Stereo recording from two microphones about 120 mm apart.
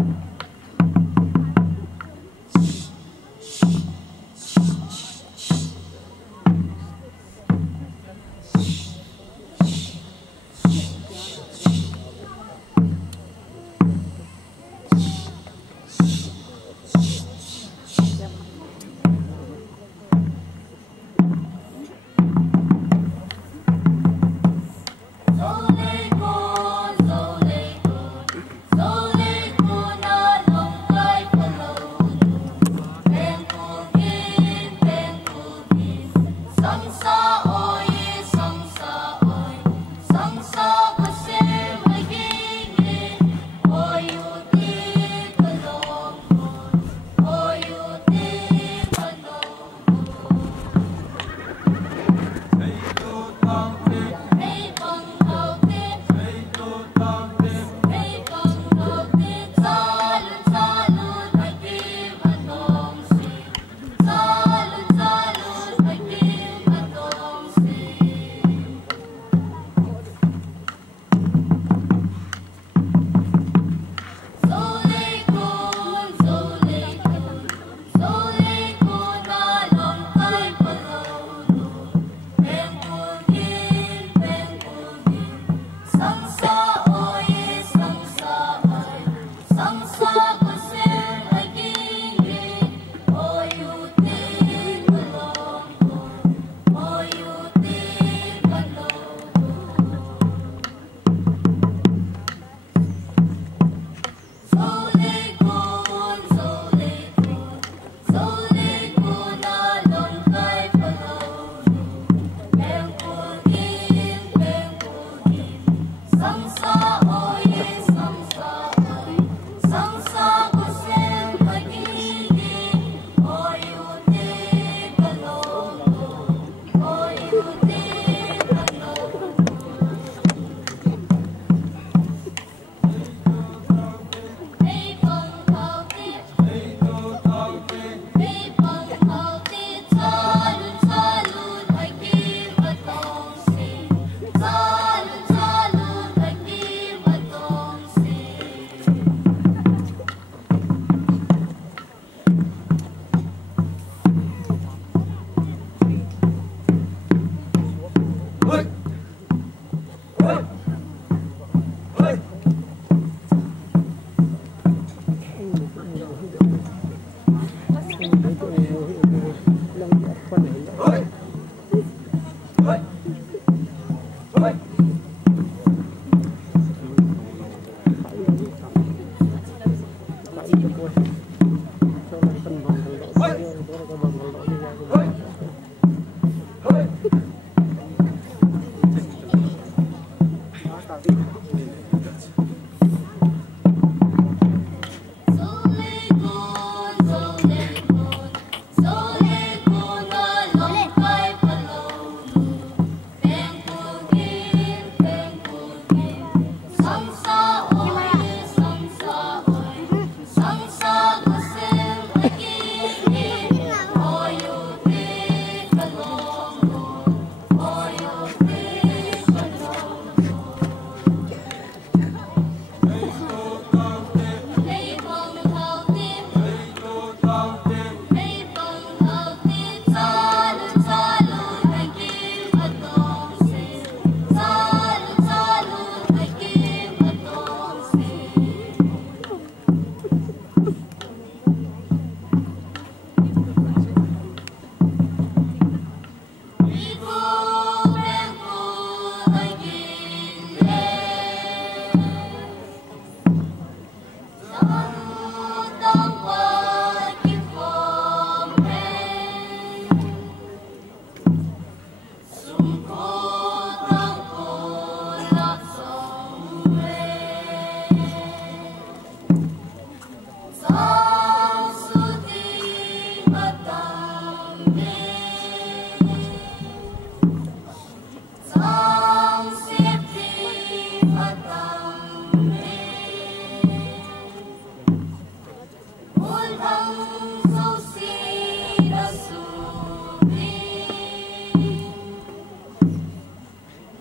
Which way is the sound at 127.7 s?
15° right (ahead or behind).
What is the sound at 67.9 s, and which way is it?
Music, 30° right (ahead or behind).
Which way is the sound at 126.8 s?
20° right (ahead or behind).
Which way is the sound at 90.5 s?
20° right (ahead or behind).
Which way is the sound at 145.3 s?
25° right (ahead or behind).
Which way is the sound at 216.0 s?
Centre (ahead or behind).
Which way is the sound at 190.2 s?
20° right (ahead or behind).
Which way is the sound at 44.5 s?
15° right (ahead or behind).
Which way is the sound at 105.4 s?
20° right (ahead or behind).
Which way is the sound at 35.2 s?
20° right (ahead or behind).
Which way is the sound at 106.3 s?
25° right (ahead or behind).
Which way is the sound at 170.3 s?
35° left (ahead or behind).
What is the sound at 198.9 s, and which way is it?
Music, 20° right (ahead or behind).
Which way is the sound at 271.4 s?
20° right (ahead or behind).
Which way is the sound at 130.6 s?
25° right (ahead or behind).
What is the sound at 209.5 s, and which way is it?
Music, 30° right (ahead or behind).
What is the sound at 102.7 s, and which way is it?
Music, 45° right (ahead or behind).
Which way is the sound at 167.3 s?
20° right (ahead or behind).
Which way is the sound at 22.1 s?
25° right (ahead or behind).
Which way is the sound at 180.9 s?
20° right (ahead or behind).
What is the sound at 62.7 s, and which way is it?
Music, 25° right (ahead or behind).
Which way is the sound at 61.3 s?
30° right (ahead or behind).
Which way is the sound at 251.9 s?
20° right (ahead or behind).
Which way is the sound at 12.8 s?
15° right (ahead or behind).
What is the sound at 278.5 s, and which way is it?
Music, 20° right (ahead or behind).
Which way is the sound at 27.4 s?
20° right (ahead or behind).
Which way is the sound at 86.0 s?
20° right (ahead or behind).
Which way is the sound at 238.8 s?
10° right (ahead or behind).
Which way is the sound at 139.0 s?
5° right (ahead or behind).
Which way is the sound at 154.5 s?
30° right (ahead or behind).